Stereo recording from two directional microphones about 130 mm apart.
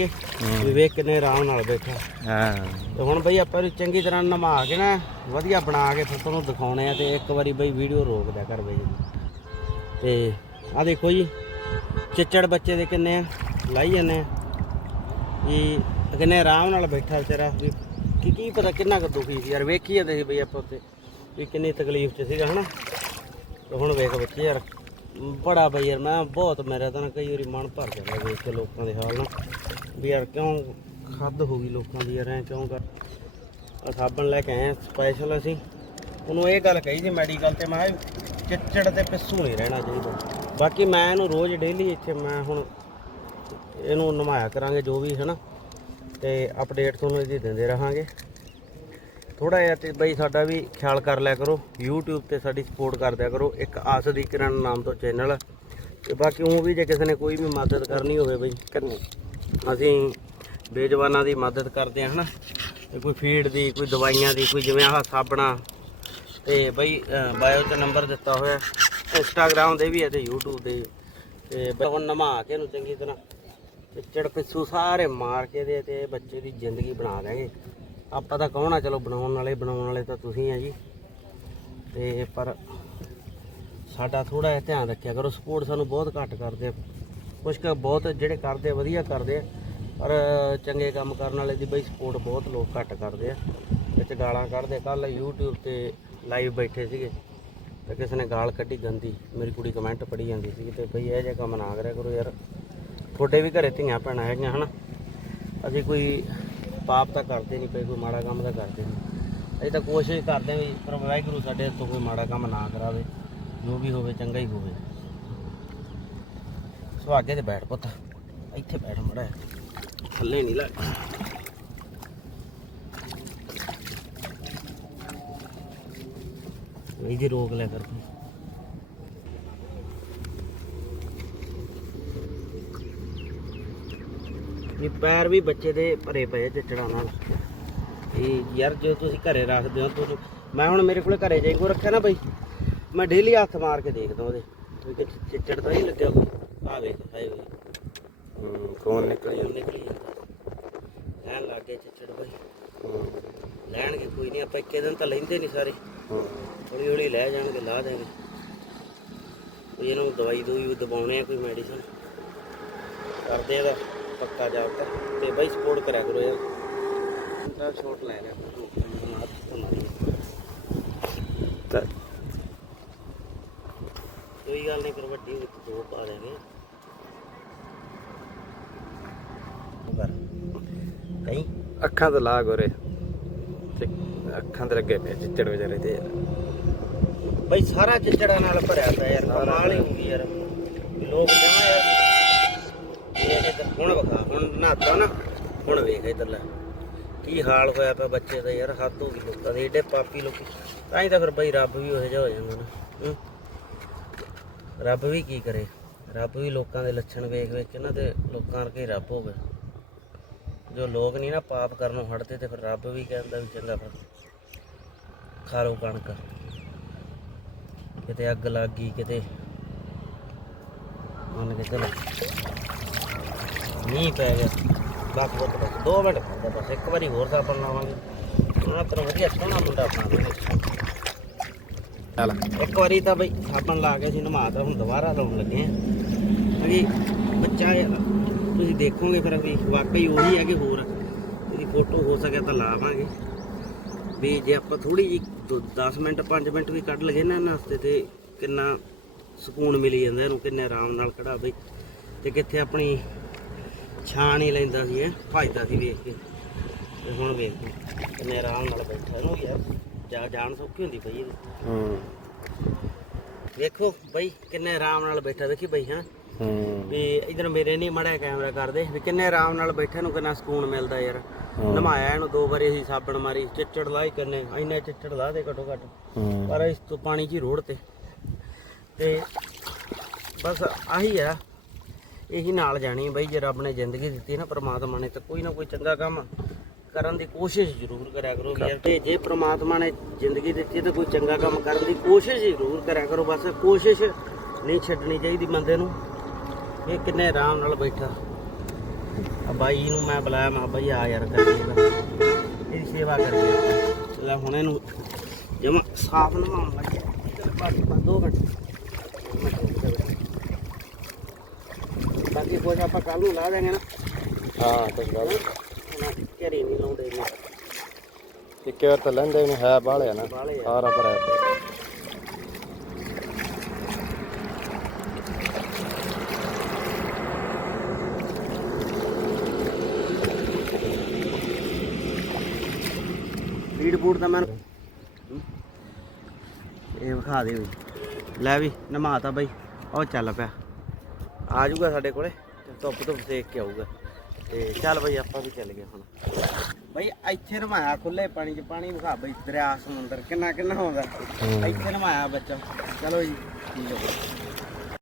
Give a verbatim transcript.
ਵੇਖ ਕਿੰਨੇ ਆਰਾਮ ਨਾਲ ਬੈਠਾ। ਹਾਂ ਤੇ ਹੁਣ ਬਈ ਆਪਾਂ ਨੂੰ ਚੰਗੀ ਤਰ੍ਹਾਂ ਨਮਾ ਕੇ ਨਾ ਵਧੀਆ ਬਣਾ ਕੇ ਫਿਰ ਤੁਹਾਨੂੰ ਦਿਖਾਉਣੇ ਆ। ਤੇ ਇੱਕ ਵਾਰੀ ਬਈ ਵੀਡੀਓ ਰੋਕ ਦਿਆ ਕਰ ਬਈ। ਤੇ ਆ ਦੇਖੋ ਜੀ ਚਿੱਚੜ ਬੱਚੇ ਦੇ ਕਿੰਨੇ ਆ ਲਾਈ ਜਾਂਦੇ ਆ ਜੀ। ਕਿੰਨੇ ਆਰਾਮ ਨਾਲ ਬੈਠਾ ਵਿਚਾਰਾ ਵੀ ਕੀ ਕੀ ਪਤਾ ਕਿੰਨਾ ਕੁ ਦੁਖੀ ਸੀ ਯਾਰ। ਵੇਖੀ ਜਾਂਦੇ ਸੀ ਬਈ ਆਪਾਂ ਉੱਤੇ ਵੀ ਕਿੰਨੀ ਤਕਲੀਫ 'ਚ ਸੀਗਾ ਹਨਾ। ਤੇ ਹੁਣ ਵੇਖ ਬੱਚੇ ਯਾਰ ਬੜਾ ਬਈ ਯਾਰ ਮੈਂ ਬਹੁਤ ਮੇਰਾ ਤਾਂ ਕਈ ਵਾਰੀ ਮਨ ਭਰ ਜਾਂਦਾ ਵੇਖ ਕੇ ਲੋਕਾਂ ਦੇ ਹਾਲ ਨਾ ਵੀ ਯਾਰ ਕਿਉਂ ਖੱਦ ਹੋ ਗਈ ਲੋਕਾਂ ਦੀ ਯਾਰ ਐਂ ਕਿਉਂ ਕਰ। ਸਾਬਣ ਲੈ ਕੇ ਆਏ ਸਪੈਸ਼ਲ ਅਸੀਂ। ਉਹਨੂੰ ਇਹ ਗੱਲ ਕਹੀ ਸੀ ਮੈਡੀਕਲ ਤੇ ਮੈਂ ਚਿੱਚੜ ਤੇ ਪਿੱਸੂ ਨਹੀਂ ਰਹਿਣਾ ਚਾਹੀਦਾ। ਬਾਕੀ ਮੈਂ ਇਹਨੂੰ ਰੋਜ਼ ਡੇਲੀ ਇੱਥੇ ਮੈਂ ਹੁਣ ਇਹਨੂੰ ਨਵਾਇਆ ਕਰਾਂਗੇ ਜੋ ਵੀ ਹੈ ਨਾ। ਤੇ ਅਪਡੇਟ ਤੁਹਾਨੂੰ ਇਹਦੀ ਦਿੰਦੇ ਰਹਾਂਗੇ ਥੋੜ੍ਹਾ ਜਿਹਾ। ਤੇ ਬਈ ਸਾਡਾ ਵੀ ਖਿਆਲ ਕਰ ਲਿਆ ਕਰੋ, ਯੂਟਿਊਬ ਤੇ ਸਾਡੀ ਸਪੋਰਟ ਕਰ ਦਿਆ ਕਰੋ। ਇੱਕ ਆਸ ਦੀ ਕਿਰਨ ਨਾਮ ਤੋਂ ਚੈਨਲ। ਤੇ ਬਾਕੀ ਉਹ ਵੀ ਜੇ ਕਿਸੇ ਨੇ ਕੋਈ ਵੀ ਮਦਦ ਕਰਨੀ ਹੋਵੇ ਬਈ ਕਰਨੀ, ਅਸੀਂ ਬੇਜਵਾਨਾਂ ਦੀ ਮਦਦ ਕਰਦੇ ਹਾਂ ਹੈ ਨਾ। ਤੇ ਕੋਈ ਫੀਡ ਦੀ, ਕੋਈ ਦਵਾਈਆਂ ਦੀ, ਕੋਈ ਜਿਵੇਂ ਆਹ ਸਾਬਣਾ। ਤੇ ਬਈ ਬਾਇਓ 'ਤੇ ਨੰਬਰ ਦਿੱਤਾ ਹੋਇਆ, ਇੰਸਟਾਗ੍ਰਾਮ ਦੇ ਵੀ ਹੈ ਤੇ ਯੂਟਿਊਬ ਦੇ। ਤੇ ਬਈ ਹੁਣ ਨਮਾ ਕੇ ਇਹਨੂੰ ਚੰਗੀ ਤਰ੍ਹਾਂ ਚਿੱਚੜ ਪਿੱਸੂ ਸਾਰੇ ਮਾਰ ਕੇ ਦੇ ਤੇ ਬੱਚੇ ਦੀ ਜ਼ਿੰਦਗੀ ਬਣਾ ਦਿਆਂਗੇ ਆਪਾਂ। ਤਾਂ ਕਹਣਾ ਚਲੋ ਬਣਾਉਣ ਵਾਲੇ ਬਣਾਉਣ ਵਾਲੇ ਤਾਂ ਤੁਸੀਂ ਆ ਜੀ। ਤੇ ਪਰ ਸਾਡਾ ਥੋੜ੍ਹਾ ਜਿਹਾ ਧਿਆਨ ਰੱਖਿਆ ਕਰੋ। ਸਪੋਰਟ ਸਾਨੂੰ ਬਹੁਤ ਘੱਟ ਕਰਦੇ ਆ, ਕੁਛ ਕੁ ਬਹੁਤ ਜਿਹੜੇ ਕਰਦੇ ਆ ਵਧੀਆ ਕਰਦੇ ਆ, ਪਰ ਚੰਗੇ ਕੰਮ ਕਰਨ ਵਾਲੇ ਦੀ ਬਈ ਸਪੋਰਟ ਬਹੁਤ ਲੋਕ ਘੱਟ ਕਰਦੇ ਆ। ਵਿੱਚ ਗਾਲਾਂ ਕੱਢਦੇ। ਕੱਲ੍ਹ ਯੂਟਿਊਬ 'ਤੇ ਲਾਈਵ ਬੈਠੇ ਸੀਗੇ ਤੇ ਕਿਸੇ ਨੇ ਗਾਲ ਕੱਢੀ ਗੰਦੀ, ਮੇਰੀ ਕੁੜੀ ਕਮੈਂਟ ਪੜ੍ਹੀ ਜਾਂਦੀ ਸੀ। ਤੇ ਬਈ ਇਹ ਜਿਹਾ ਕੰਮ ਨਾ ਕਰਿਆ ਕਰੋ ਯਾਰ। ਤੁਹਾਡੇ ਵੀ ਘਰੇ ਧੀਆਂ ਭੈਣਾਂ ਹੈਗੀਆਂ ਹੈ ਨਾ। ਅਸੀਂ ਕੋਈ ਪਾਪ ਤਾਂ ਕਰਦੇ ਨਹੀਂ ਪਏ, ਕੋਈ ਮਾੜਾ ਕੰਮ ਤਾਂ ਕਰਦੇ ਨਹੀਂ। ਅਸੀਂ ਤਾਂ ਕੋਸ਼ਿਸ਼ ਕਰਦੇ ਵੀ ਪਰ ਵਾਹਿਗੁਰੂ ਸਾਡੇ ਹੱਥੋਂ ਕੋਈ ਮਾੜਾ ਕੰਮ ਨਾ ਕਰਾਵੇ, ਜੋ ਵੀ ਹੋਵੇ ਚੰਗਾ ਹੀ ਹੋਵੇ। ਸੁਹਾਗੇ ਤੇ ਬੈਠ ਪੁੱਤ, ਇੱਥੇ ਬੈਠ ਮੜਾ, ਥੱਲੇ ਨਹੀਂ ਲੱਗ। ਇਹਦੀ ਰੋਕ ਲਿਆ ਕਰ। ਇਹ ਪੈਰ ਵੀ ਬੱਚੇ ਦੇ ਭਰੇ ਪਏ ਚਿੱਚੜਾਂ ਨਾਲ। ਇਹ ਯਾਰ ਜੋ ਤੁਸੀਂ ਘਰੇ ਰੱਖਦੇ ਹੋ ਤੁਹਾਨੂੰ, ਮੈਂ ਹੁਣ ਮੇਰੇ ਕੋਲ ਘਰੇ ਜਾਈ ਕੋ ਰੱਖਿਆ ਨਾ ਬਈ, ਮੈਂ ਡੇਲੀ ਹੱਥ ਮਾਰ ਕੇ ਦੇਖਦਾ ਉਹਦੇ ਵੀ ਚਿੱਚੜ ਤਾਂ ਨਹੀਂ ਲੱਗਿਆ ਹੋਇਆ। ਆ ਵੇਖ ਹਾਏ ਹੋਈ ਹੂੰ ਕੌਣ ਨਿਕਲ ਜਾਂ ਨਿਕਲੀ ਜਾਂਦਾ ਐਨ ਲੱਗ ਗਏ ਚਿੱਚੜ ਬਈ। ਲੈਣਗੇ ਕੋਈ ਨਹੀਂ, ਆਪਾਂ ਇੱਕੇ ਦਿਨ ਤਾਂ ਲੈਂਦੇ ਨਹੀਂ ਸਾਰੇ, ਹੌਲੀ ਹੌਲੀ ਲੈ ਜਾਣਗੇ, ਲਾ ਦੇਣਗੇ। ਕੋਈ ਇਹਨਾਂ ਨੂੰ ਦਵਾਈ ਦੂਈ ਦਵਾਉਣੇ ਆ, ਕੋਈ ਮੈਡੀਸਨ ਕਰਦੇ ਇਹਦਾ ਪੱਕਾ ਜਾਪਦਾ। ਤੇ ਬਈ ਸਪੋਰਟ ਕਰਿਆ ਕਰੋ ਯਾਰ। ਸ਼ੋਟ ਲੈ ਲਿਆ ਕੋਈ ਗੱਲ ਨਹੀਂ, ਫਿਰ ਵੱਡੀ ਵਿੱਚ ਦੋ ਪਾ ਦੇਣਗੇ। ਨਹੀਂ ਅੱਖਾਂ ਤੇ ਲਾ ਗੋਰੇ ਤੇ ਅੱਖਾਂ ਤੇ ਲੱਗੇ ਪਏ ਚਿੱਚੜ ਵਿਚਾਰੇ ਤੇ ਯਾਰ ਬਈ ਸਾਰਾ ਚਿੱਚੜਾਂ ਨਾਲ ਭਰਿਆ ਪਿਆ ਯਾਰ ਕਮਾਲ ਹੀ ਹੋ ਗਈ ਯਾਰ ਲੋਕ ਜਮਾ ਯਾਰ ਇਹ ਹੁਣ ਵਿਖਾ ਹੁਣ ਨਹਾਤਾ ਨਾ ਹੁਣ ਵੇਖ ਇੱਧਰ ਲੈ ਕੀ ਹਾਲ ਹੋਇਆ ਪਿਆ ਬੱਚੇ ਦਾ ਯਾਰ ਹੱਦ ਹੋ ਗਈ ਲੋਕਾਂ ਦੇ ਏਡੇ ਪਾਪੀ ਲੋਕੀ ਤਾਂ ਹੀ ਤਾਂ ਫਿਰ ਬਈ ਰੱਬ ਵੀ ਉਹੋ ਜਿਹਾ ਹੋ ਜਾਂਦਾ ਨਾ ਰੱਬ ਵੀ ਕੀ ਕਰੇ ਰੱਬ ਵੀ ਲੋਕਾਂ ਦੇ ਲੱਛਣ ਵੇਖ ਵੇਖ ਕੇ ਨਾ ਤੇ ਲੋਕਾਂ ਵਰਗੇ ਰੱਬ ਹੋ ਗਿਆ ਜੋ ਲੋਕ ਨਹੀਂ ਨਾ ਪਾਪ ਕਰਨੋਂ ਹਟਦੇ ਤੇ ਫਿਰ ਰੱਬ ਵੀ ਕਹਿੰਦਾ ਵੀ ਚੰਗਾ ਫਿਰ ਖਾ ਲਓ ਕਣਕ ਕਿਤੇ ਅੱਗ ਲੱਗ ਗਈ ਕਿਤੇ ਮੰਨ ਕੇ ਚਲੋ ਮੀਂਹ ਪੈ ਗਿਆ ਬਸ ਬਸ ਦੋ ਮਿੰਟ ਖਾਂਦਾ ਬਸ ਇੱਕ ਵਾਰੀ ਹੋਰ ਸਾਬਣ ਲਾਵਾਂਗੇ ਉਹਨਾਂ ਤੋਂ ਵਧੀਆ ਸੋਹਣਾ ਮੁੰਡਾ ਆਪਣਾ ਚੱਲ ਇੱਕ ਵਾਰੀ ਤਾਂ ਬਈ ਸਾਬਣ ਲਾ ਕੇ ਅਸੀਂ ਨਵਾ ਤਾ ਹੁਣ ਦੁਬਾਰਾ ਲਾਉਣ ਲੱਗੇ ਆ ਕਿਉਂਕਿ ਬੱਚਾ ਤੁਸੀਂ ਦੇਖੋਗੇ ਫਿਰ ਵੀ ਵਾਕਈ ਉਹੀ ਹੈ ਕਿ ਹੋਰ ਇਹਦੀ ਫੋਟੋ ਹੋ ਸਕਿਆ ਤਾਂ ਲਾਵਾਂਗੇ ਵੀ ਜੇ ਆਪਾਂ ਥੋੜ੍ਹੀ ਜਿਹੀ ਦਸ ਮਿੰਟ ਪੰਜ ਮਿੰਟ ਵੀ ਕੱਢ ਲਗੇ ਨਾ ਇਹਨਾਂ ਵਾਸਤੇ ਤੇ ਕਿੰਨਾ ਸਕੂਨ ਮਿਲੀ ਜਾਂਦਾ ਇਹਨੂੰ ਕਿੰਨੇ ਆਰਾਮ ਨਾਲ ਖੜਾ ਬਈ ਤੇ ਕਿੱਥੇ ਆਪਣੀ ਛਾਂ ਨਹੀਂ ਲੈਂਦਾ ਸੀ ਹੈ ਭੱਜਦਾ ਸੀ ਵੇਖ ਕੇ ਤੇ ਹੁਣ ਵੇਖ ਕਿੰਨੇ ਆਰਾਮ ਨਾਲ ਬੈਠਾ ਇਹਨੂੰ ਯਾਰ ਜਾ ਜਾਣ ਸੌਖੀ ਹੁੰਦੀ ਪਈ ਇਹਦੀ ਹੂੰ ਵੇਖੋ ਬਈ ਕਿੰਨੇ ਆਰਾਮ ਨਾਲ ਬੈਠਾ ਦੇਖੀ ਬਈ ਹੈ ਵੀ ਇਧਰ ਮੇਰੇ ਨਹੀਂ ਮੜਾ ਕੈਮਰਾ ਕਰਦੇ ਵੀ ਕਿੰਨੇ ਆਰਾਮ ਨਾਲ ਬੈਠੇ ਨੂੰ ਕਿੰਨਾ ਸਕੂਨ ਮਿਲਦਾ ਯਾਰ ਨਮਾਇਆ ਇਹਨੂੰ ਦੋ ਵਾਰੀ ਅਸੀਂ ਸਾਬਣ ਮਾਰੀ ਚਿੱਚੜ ਲਾਈ ਕਿੰਨੇ ਇੰਨੇ ਚਿੱਚੜ ਲਾ ਦੇ ਘੱਟੋ ਘੱਟ ਪਰ ਇਸ ਤੋਂ ਪਾਣੀ 'ਚ ਹੀ ਰੋੜ ਤੇ ਤੇ ਬਸ ਆਹੀ ਆ ਇਹੀ ਨਾਲ ਜਾਣੀ ਬਈ ਜੇ ਰੱਬ ਨੇ ਜ਼ਿੰਦਗੀ ਦਿੱਤੀ ਨਾ ਪ੍ਰਮਾਤਮਾ ਨੇ ਤਾਂ ਕੋਈ ਨਾ ਕੋਈ ਚੰਗਾ ਕੰਮ ਕਰਨ ਦੀ ਕੋਸ਼ਿਸ਼ ਜ਼ਰੂਰ ਕਰਿਆ ਕਰੋ ਯਾਰ ਤੇ ਜੇ ਪ੍ਰਮਾਤਮਾ ਨੇ ਜ਼ਿੰਦਗੀ ਦਿੱਤੀ ਤਾਂ ਕੋਈ ਚੰਗਾ ਕੰਮ ਕਰਨ ਦੀ ਕੋਸ਼ਿਸ਼ ਜ਼ਰੂਰ ਕਰਿਆ ਕਰੋ ਬਸ ਕੋਸ਼ਿਸ਼ ਨਹੀਂ ਛੱਡਣੀ ਚਾਹੀਦੀ ਬੰਦੇ ਨੂੰ ਇਹ ਕਿੰਨੇ ਆਰਾਮ ਨਾਲ ਬੈਠਾ ਆ ਬਾਈ ਨੂੰ ਮੈਂ ਬੁਲਾਇਆ ਮੈਂ ਬਾਈ ਆ ਯਾਰ ਕਰੀਏ ਇਹਦੀ ਸੇਵਾ ਕਰੀਏ ਲੈ ਹੁਣ ਇਹਨੂੰ ਜਮਾ ਸਾਫ ਨਹਾਉਣ ਲੱਗਿਆ ਬਸ ਦੋ ਘੰਟੇ ਬਾਕੀ ਕੁਝ ਆਪਾਂ ਕੱਲ ਨੂੰ ਲਾ ਦੇਂਗੇ ਨਾ ਹਾਂ ਕੁਝ ਲਾ ਦੇ ਘਰੀ ਨਹੀਂ ਲਾਉਂਦੇ ਨੇ ਇੱਕ ਵਾਰ ਤਾਂ ਲੈਂਦੇ ਨੇ ਹੈ ਬਾਹਲੇ ਨਾ ਸਾਰਾ ਭਰਿਆ ਪਿਆ ਫੀਡ ਫੂਡ ਤਾਂ ਮੈਨੂੰ ਇਹ ਵਿਖਾ ਦੇ ਵੀ ਲੈ ਵੀ ਨਮਾ ਤਾ ਬਈ ਉਹ ਚੱਲ ਪਿਆ ਆ ਜਾਊਗਾ ਸਾਡੇ ਕੋਲੇ ਧੁੱਪ ਧੁੱਪ ਸੇਕ ਕੇ ਆਊਗਾ ਤੇ ਚੱਲ ਬਈ ਆਪਾਂ ਵੀ ਚੱਲ ਗਏ ਹੁਣ ਬਈ ਇੱਥੇ ਨਮਾਇਆ ਖੁੱਲੇ ਪਾਣੀ 'ਚ ਪਾਣੀ ਵਿਖਾ ਬਈ ਦਰਿਆ ਸਮੁੰਦਰ ਕਿੰਨਾ ਕਿੰਨਾ ਆਉਂਦਾ ਇੱਥੇ ਨਮਾਇਆ ਬੱਚਾ ਚਲੋ ਜੀ ਠੀਕ ਹੈ।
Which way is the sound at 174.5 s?
90° left.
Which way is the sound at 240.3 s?
90° left.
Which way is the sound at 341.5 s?
20° right (ahead or behind).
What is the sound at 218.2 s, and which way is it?
Speech, 90° left.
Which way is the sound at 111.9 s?
45° left (ahead or behind).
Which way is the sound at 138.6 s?
65° left (ahead or behind).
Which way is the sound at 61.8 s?
60° left (ahead or behind).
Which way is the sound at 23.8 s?
55° left (ahead or behind).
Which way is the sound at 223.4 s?
45° left (ahead or behind).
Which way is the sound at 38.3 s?
90° left.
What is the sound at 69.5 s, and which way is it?
Speech, 5° left (ahead or behind).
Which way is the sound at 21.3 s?
50° left (ahead or behind).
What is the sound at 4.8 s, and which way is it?
Speech, 30° left (ahead or behind).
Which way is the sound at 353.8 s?
45° right (ahead or behind).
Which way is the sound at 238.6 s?
90° left.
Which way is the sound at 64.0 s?
15° left (ahead or behind).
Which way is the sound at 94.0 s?
25° left (ahead or behind).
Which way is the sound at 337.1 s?
15° left (ahead or behind).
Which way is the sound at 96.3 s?
20° left (ahead or behind).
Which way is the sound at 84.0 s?
40° left (ahead or behind).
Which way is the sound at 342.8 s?
85° right.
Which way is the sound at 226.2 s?
20° left (ahead or behind).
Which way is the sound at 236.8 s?
30° left (ahead or behind).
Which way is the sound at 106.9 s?
35° left (ahead or behind).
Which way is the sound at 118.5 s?
40° left (ahead or behind).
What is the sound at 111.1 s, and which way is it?
Speech, 60° left (ahead or behind).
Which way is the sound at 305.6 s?
90° left.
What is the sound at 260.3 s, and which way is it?
Speech, 70° left (ahead or behind).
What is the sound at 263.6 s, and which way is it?
Speech, 90° left.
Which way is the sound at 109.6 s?
35° left (ahead or behind).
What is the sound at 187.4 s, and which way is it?
Speech, 60° left (ahead or behind).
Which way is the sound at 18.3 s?
55° left (ahead or behind).